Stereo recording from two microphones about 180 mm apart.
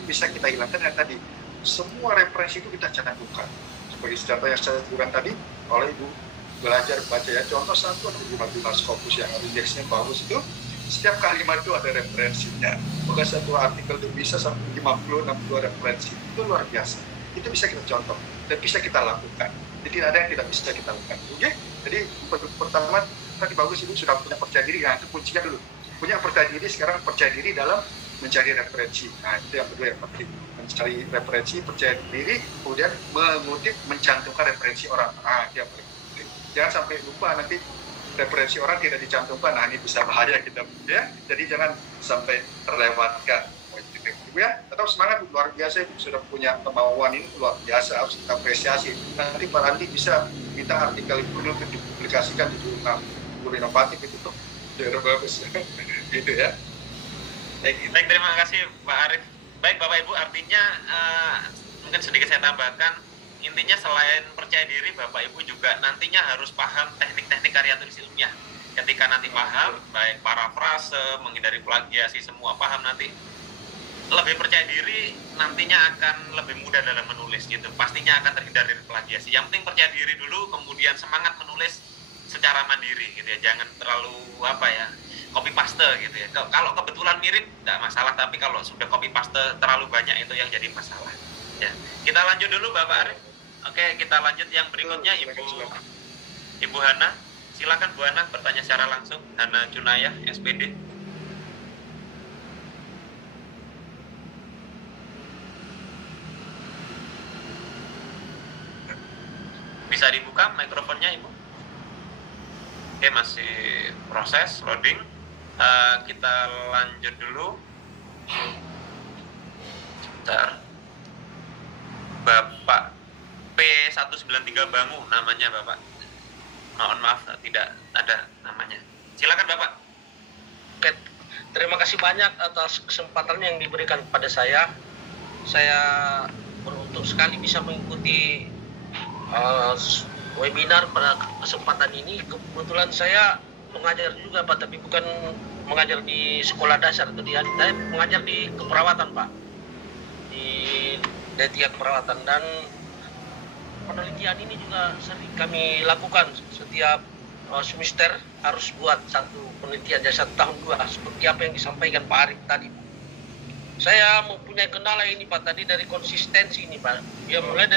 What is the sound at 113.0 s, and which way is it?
A man's voice, 50° right (ahead or behind).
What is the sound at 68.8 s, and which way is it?
Speech, 55° right (ahead or behind).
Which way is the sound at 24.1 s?
55° right (ahead or behind).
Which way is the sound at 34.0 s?
55° right (ahead or behind).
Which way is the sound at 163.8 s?
50° right (ahead or behind).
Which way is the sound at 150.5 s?
50° right (ahead or behind).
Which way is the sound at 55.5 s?
55° right (ahead or behind).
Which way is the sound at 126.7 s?
50° right (ahead or behind).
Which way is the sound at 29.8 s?
55° right (ahead or behind).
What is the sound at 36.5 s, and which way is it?
A man's voice, 55° right (ahead or behind).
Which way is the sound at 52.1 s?
55° right (ahead or behind).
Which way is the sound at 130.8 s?
50° right (ahead or behind).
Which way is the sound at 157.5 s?
50° right (ahead or behind).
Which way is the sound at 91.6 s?
50° right (ahead or behind).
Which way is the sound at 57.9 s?
50° right (ahead or behind).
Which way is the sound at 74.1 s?
55° right (ahead or behind).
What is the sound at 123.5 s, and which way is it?
Speech, 50° right (ahead or behind).